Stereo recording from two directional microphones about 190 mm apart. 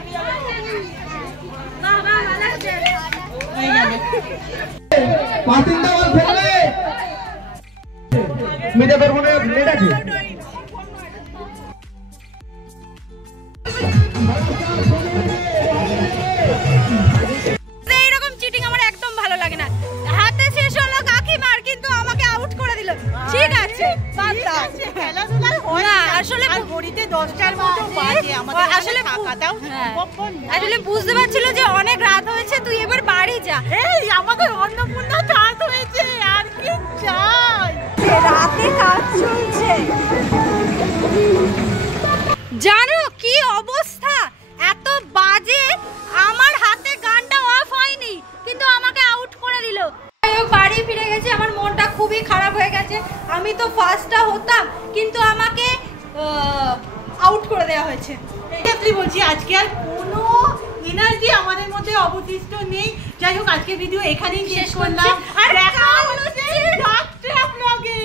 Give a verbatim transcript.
পাতিনটা বল ফেলবে মিডে করব না নেট আছে এইরকম চিটিং আমার একদম ভালো লাগে না হাতে শেষ হলো কাকিমার কিন্তু আমাকে আউট করে দিল ঠিক আছে বাদ দাও খেলাধুলা হয় না আসলে ঘড়িতে দশটার মতো বাজে আমাদের আসলে টাকাটাও আসলে বুঝতে পারছিল যে অনেক রাত হয়েছে তুই এবার বাড়ি যা এই আমাদের অন্নপূর্ণা রাত হয়েছে আর কি চাই রাতে কাজ চলছে জানো কি অবস্থা এত বাজে আমার হাতে গানটা অফ হয়নি কিন্তু আমাকে আউট করে দিল বাড়ি ফিরে গেছে আমার মনটা খুবই খারাপ হয়ে গেছে আমি তো ফার্স্টটা হতাম কিন্তু আমাকে আউট করে দেওয়া হয়েছে এটাই বলছি আজকে আর কোনো এনার্জি আমাদের মধ্যে অবশিষ্ট নেই যাই হোক আজকে ভিডিও এখানেই শেষ করলাম আর দেখা হলো যে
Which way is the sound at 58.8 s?
15° left (ahead or behind).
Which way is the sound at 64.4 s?
5° right (ahead or behind).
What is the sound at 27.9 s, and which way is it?
Speech, centre (ahead or behind).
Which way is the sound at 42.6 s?
Centre (ahead or behind).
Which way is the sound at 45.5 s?
10° right (ahead or behind).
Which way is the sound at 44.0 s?
10° right (ahead or behind).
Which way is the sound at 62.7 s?
10° left (ahead or behind).